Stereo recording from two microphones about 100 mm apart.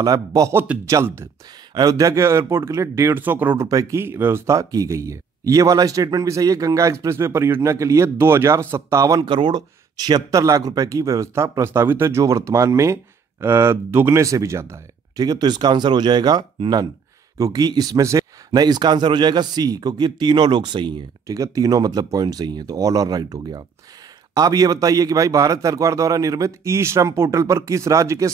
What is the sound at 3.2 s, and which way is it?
Speech, 20° right (ahead or behind).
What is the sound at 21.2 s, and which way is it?
A man's voice, 35° right (ahead or behind).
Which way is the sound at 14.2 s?
30° right (ahead or behind).